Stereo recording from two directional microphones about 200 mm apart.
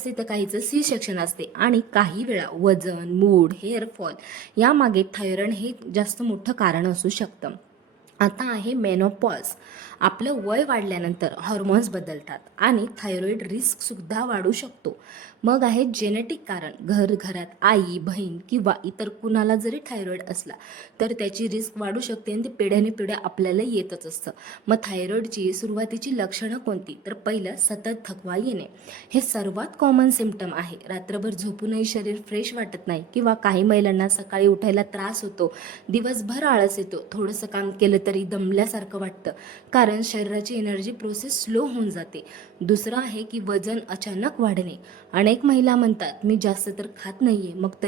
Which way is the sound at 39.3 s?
45° right (ahead or behind).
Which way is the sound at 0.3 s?
45° right (ahead or behind).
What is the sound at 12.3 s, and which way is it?
A woman's voice, 55° right (ahead or behind).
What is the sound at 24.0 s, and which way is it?
A woman's voice, 45° right (ahead or behind).